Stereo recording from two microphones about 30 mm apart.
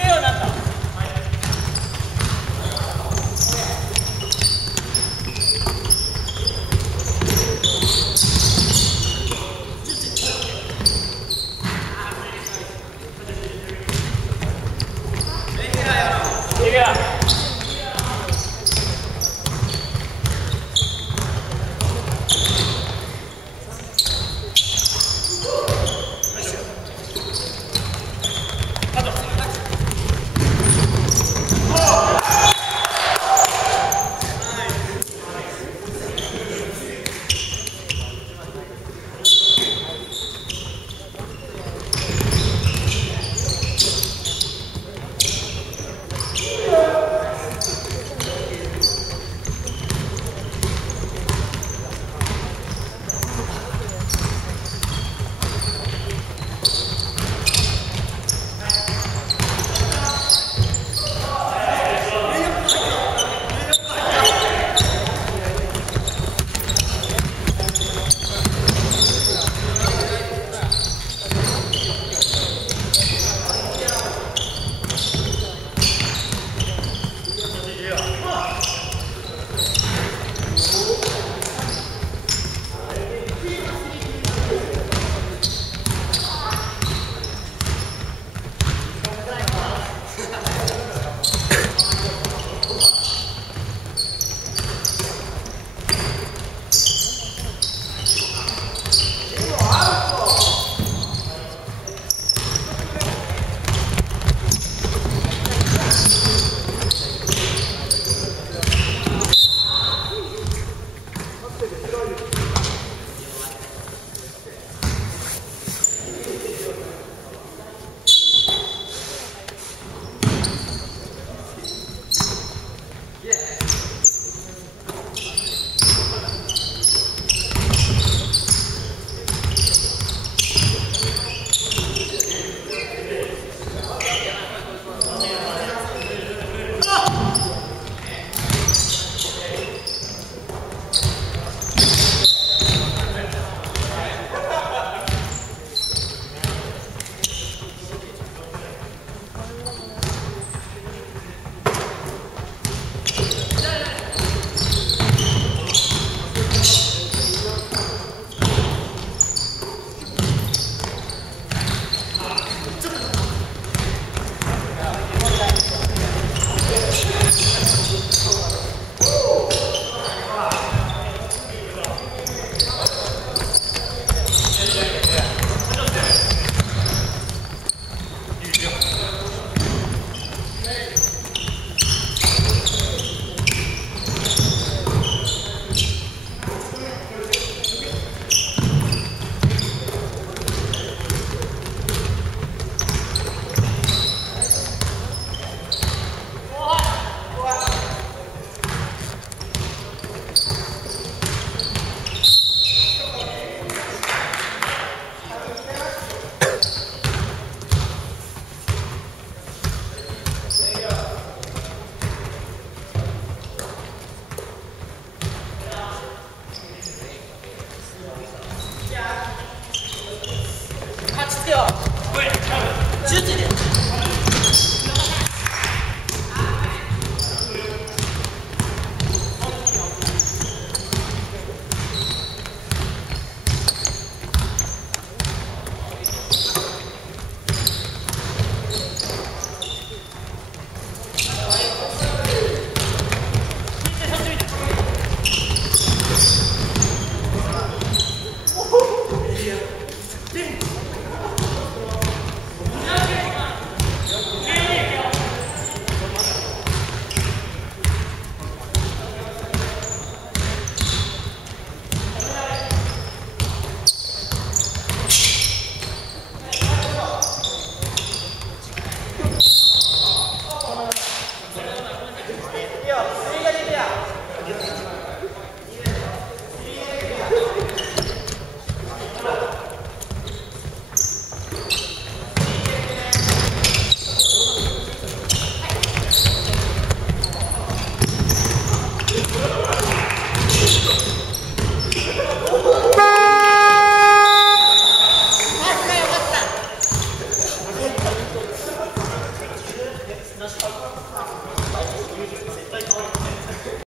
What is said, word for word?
絶対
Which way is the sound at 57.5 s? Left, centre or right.
Centre.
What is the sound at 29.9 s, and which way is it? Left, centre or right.
Trickle, centre.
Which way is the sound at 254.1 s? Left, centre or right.
Centre.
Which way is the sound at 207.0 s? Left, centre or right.
Centre.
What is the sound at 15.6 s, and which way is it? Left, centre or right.
Basketball bounce, centre.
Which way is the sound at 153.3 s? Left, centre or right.
Centre.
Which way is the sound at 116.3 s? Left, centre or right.
Centre.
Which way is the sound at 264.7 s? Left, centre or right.
Centre.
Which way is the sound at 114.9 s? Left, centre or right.
Centre.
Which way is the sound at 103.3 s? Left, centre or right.
Centre.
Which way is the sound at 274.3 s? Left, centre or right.
Centre.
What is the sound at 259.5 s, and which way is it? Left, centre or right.
Basketball bounce, centre.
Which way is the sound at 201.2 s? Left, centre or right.
Centre.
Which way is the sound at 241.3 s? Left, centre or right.
Centre.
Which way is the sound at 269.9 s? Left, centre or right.
Centre.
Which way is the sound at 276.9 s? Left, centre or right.
Centre.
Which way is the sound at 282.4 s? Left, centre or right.
Centre.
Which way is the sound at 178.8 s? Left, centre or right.
Centre.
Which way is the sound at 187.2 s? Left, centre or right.
Centre.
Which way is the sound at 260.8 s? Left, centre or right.
Centre.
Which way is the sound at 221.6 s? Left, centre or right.
Centre.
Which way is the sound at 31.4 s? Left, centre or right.
Centre.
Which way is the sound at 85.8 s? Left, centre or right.
Centre.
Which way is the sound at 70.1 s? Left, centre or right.
Centre.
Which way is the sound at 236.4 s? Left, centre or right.
Centre.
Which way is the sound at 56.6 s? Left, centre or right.
Centre.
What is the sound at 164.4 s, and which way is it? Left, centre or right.
Basketball bounce, centre.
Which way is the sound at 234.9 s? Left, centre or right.
Centre.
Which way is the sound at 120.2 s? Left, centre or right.
Centre.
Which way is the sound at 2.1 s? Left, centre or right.
Centre.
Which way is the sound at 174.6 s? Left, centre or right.
Left.